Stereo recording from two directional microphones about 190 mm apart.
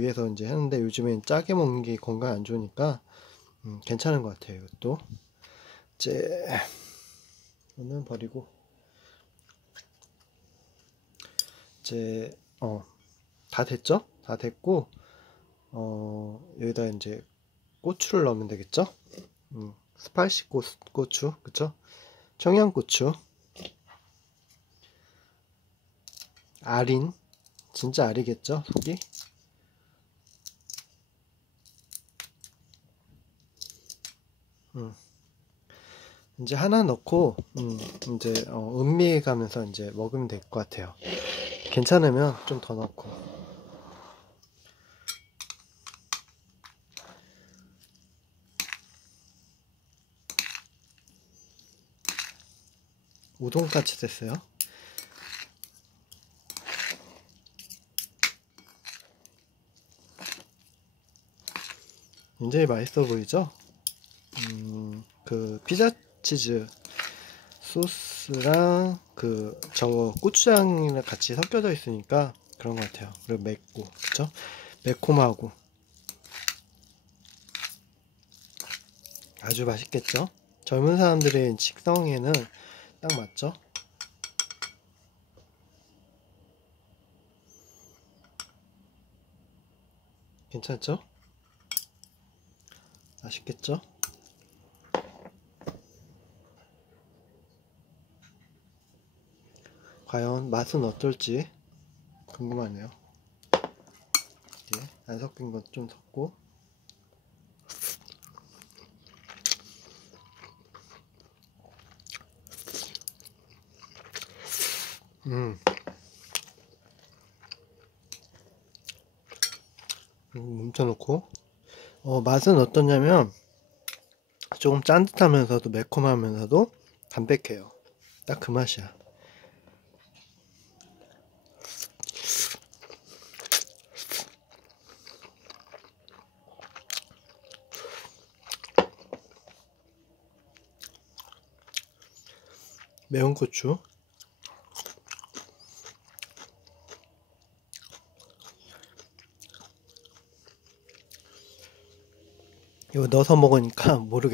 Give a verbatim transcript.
위해서 이제 하는데 요즘엔 짜게 먹는 게 건강에 안 좋으니까 음, 괜찮은 것 같아요. 이것도 이제 이거는 버리고 이제 어, 다 됐죠? 다 됐고 어, 여기다 이제 고추를 넣으면 되겠죠? 음, 스파이시 고, 고추, 그쵸? 청양고추, 알인, 진짜 알이겠죠? 속이. 음. 이제 하나 넣고 음, 이제 어, 음미해 가면서 이제 먹으면 될 것 같아요. 괜찮으면 좀 더 넣고. 우동같이 됐어요. 굉장히 맛있어 보이죠? 음, 그 피자 치즈 소스랑 그 저거 고추장이랑 같이 섞여져 있으니까 그런 것 같아요. 그리고 맵고, 그쵸? 매콤하고 아주 맛있겠죠? 젊은 사람들의 식성에는 딱 맞죠? 괜찮죠? 맛있겠죠? 과연 맛은 어떨지 궁금하네요. 예, 안 섞인 것 좀 섞고. 음. 음, 뭉쳐놓고. 어, 맛은 어떠냐면 조금 짠듯하면서도 매콤하면서도 담백해요. 딱 그 맛이야. 매운 고추, 이거 넣어서 먹으니까 모르겠어요.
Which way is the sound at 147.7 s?
50° left (ahead or behind).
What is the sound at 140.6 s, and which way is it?
Biting, 45° left (ahead or behind).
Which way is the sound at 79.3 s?
45° left (ahead or behind).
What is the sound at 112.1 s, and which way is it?
Crunch, 60° left (ahead or behind).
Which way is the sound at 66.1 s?
45° left (ahead or behind).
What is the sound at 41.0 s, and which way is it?
Speech, 5° left (ahead or behind).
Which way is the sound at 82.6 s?
40° left (ahead or behind).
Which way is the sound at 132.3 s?
60° left (ahead or behind).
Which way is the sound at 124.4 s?
45° left (ahead or behind).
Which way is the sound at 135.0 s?
55° left (ahead or behind).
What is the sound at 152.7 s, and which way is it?
Speech, 45° left (ahead or behind).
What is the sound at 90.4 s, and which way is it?
Speech, 30° left (ahead or behind).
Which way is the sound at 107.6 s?
55° left (ahead or behind).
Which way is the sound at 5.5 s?
30° left (ahead or behind).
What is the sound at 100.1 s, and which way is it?
Speech, 40° left (ahead or behind).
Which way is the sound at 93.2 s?
40° left (ahead or behind).